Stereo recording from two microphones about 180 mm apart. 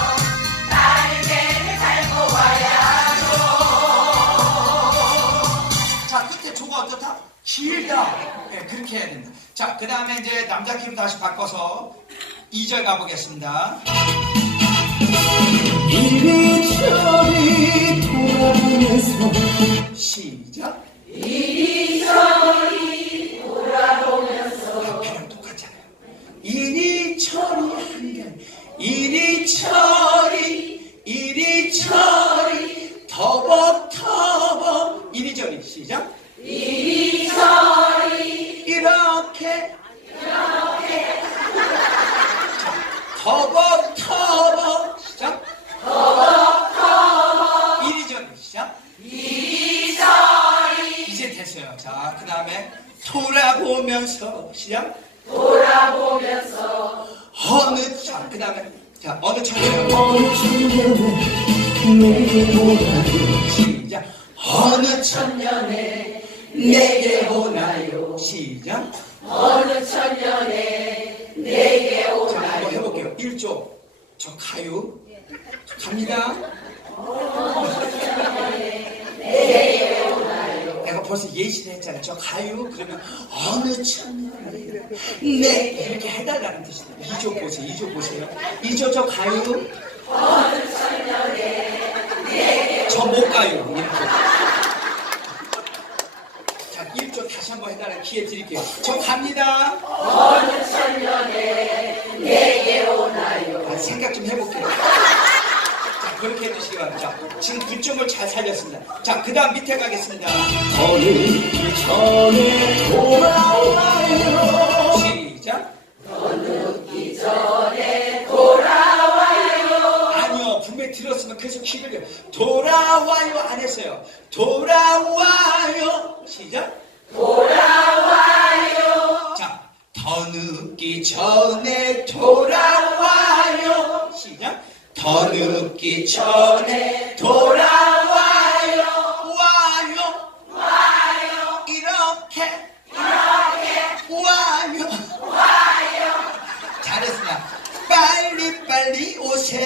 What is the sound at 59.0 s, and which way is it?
Music, 30° right (ahead or behind).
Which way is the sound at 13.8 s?
30° right (ahead or behind).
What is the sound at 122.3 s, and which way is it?
Music, 30° right (ahead or behind).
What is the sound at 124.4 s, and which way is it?
Speech, 35° right (ahead or behind).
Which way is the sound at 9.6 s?
25° right (ahead or behind).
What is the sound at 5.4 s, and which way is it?
Music, 20° right (ahead or behind).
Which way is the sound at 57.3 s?
30° right (ahead or behind).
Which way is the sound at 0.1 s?
20° right (ahead or behind).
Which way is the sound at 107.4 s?
30° right (ahead or behind).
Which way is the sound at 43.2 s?
30° right (ahead or behind).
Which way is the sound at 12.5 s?
25° right (ahead or behind).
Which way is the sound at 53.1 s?
30° right (ahead or behind).